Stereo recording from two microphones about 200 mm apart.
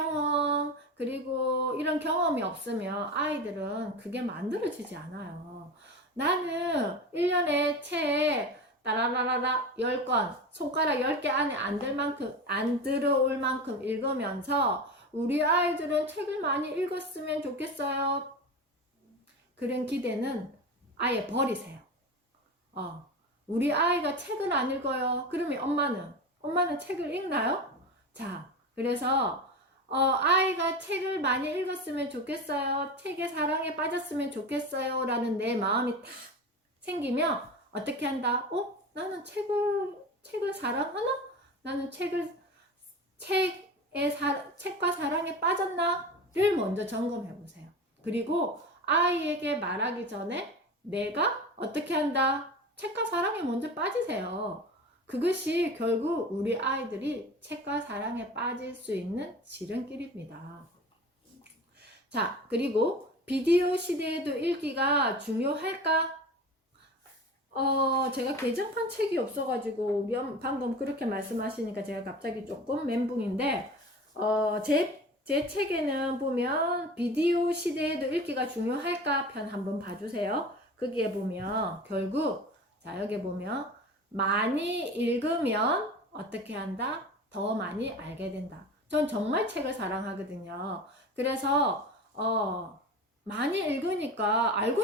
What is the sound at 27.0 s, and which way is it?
A woman's voice, 55° right (ahead or behind).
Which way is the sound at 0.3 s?
60° right (ahead or behind).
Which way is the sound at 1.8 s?
60° right (ahead or behind).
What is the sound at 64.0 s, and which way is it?
A woman's voice, 55° right (ahead or behind).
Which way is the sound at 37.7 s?
60° right (ahead or behind).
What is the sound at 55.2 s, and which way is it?
A woman's voice, 60° right (ahead or behind).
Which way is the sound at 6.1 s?
60° right (ahead or behind).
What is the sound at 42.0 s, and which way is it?
A woman's voice, 60° right (ahead or behind).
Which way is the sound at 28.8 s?
60° right (ahead or behind).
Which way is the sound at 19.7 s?
60° right (ahead or behind).